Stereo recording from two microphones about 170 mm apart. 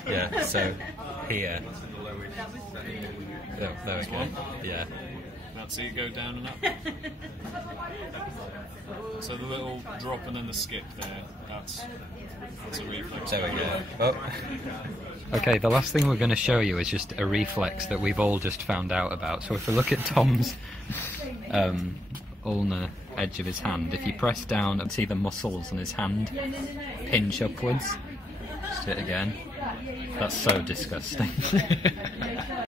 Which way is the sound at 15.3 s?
Centre (ahead or behind).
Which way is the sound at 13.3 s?
75° right (ahead or behind).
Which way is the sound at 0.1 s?
60° right (ahead or behind).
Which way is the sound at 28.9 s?
Centre (ahead or behind).